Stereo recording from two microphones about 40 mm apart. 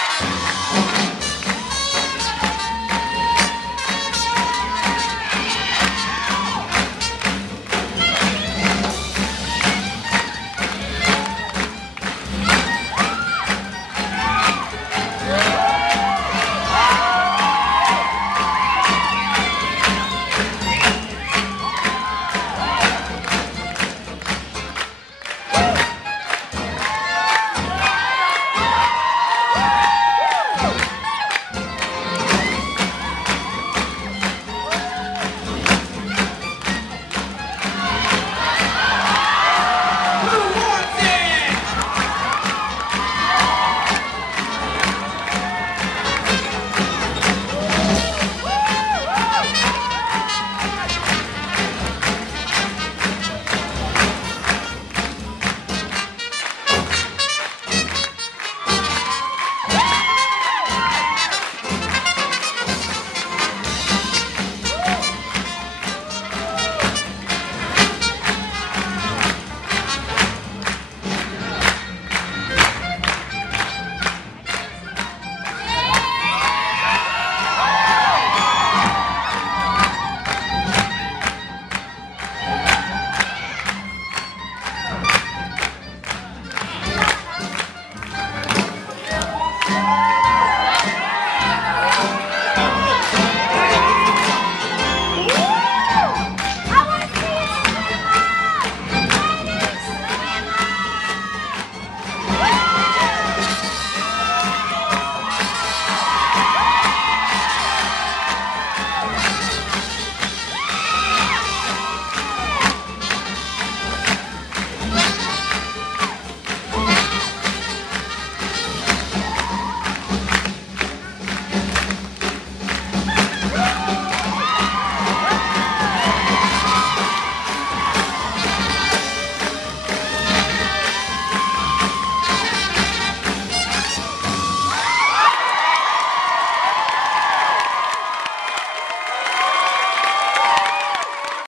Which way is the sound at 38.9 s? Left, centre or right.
Centre.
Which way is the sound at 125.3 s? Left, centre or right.
Centre.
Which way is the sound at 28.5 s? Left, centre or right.
Centre.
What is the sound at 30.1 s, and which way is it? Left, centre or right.
Music, right.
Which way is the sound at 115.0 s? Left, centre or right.
Centre.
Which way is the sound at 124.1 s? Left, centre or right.
Centre.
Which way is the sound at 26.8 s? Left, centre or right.
Centre.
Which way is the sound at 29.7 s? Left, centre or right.
Centre.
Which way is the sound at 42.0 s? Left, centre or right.
Centre.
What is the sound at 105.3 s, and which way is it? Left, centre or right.
Music, centre.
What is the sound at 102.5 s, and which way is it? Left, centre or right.
Crowd, right.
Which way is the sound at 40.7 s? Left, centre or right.
Centre.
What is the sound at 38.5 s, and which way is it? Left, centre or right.
Crowd, right.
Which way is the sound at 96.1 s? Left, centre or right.
Centre.